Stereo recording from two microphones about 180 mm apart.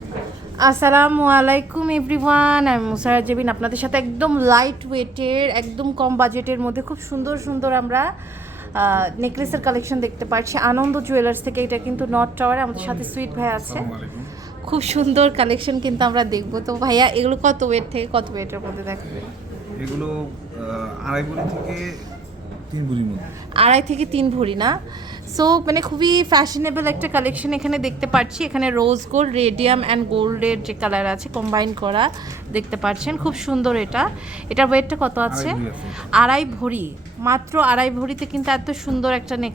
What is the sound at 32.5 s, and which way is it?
A woman's voice, 5° right (ahead or behind).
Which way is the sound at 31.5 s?
25° right (ahead or behind).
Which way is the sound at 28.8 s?
40° right (ahead or behind).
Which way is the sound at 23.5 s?
35° right (ahead or behind).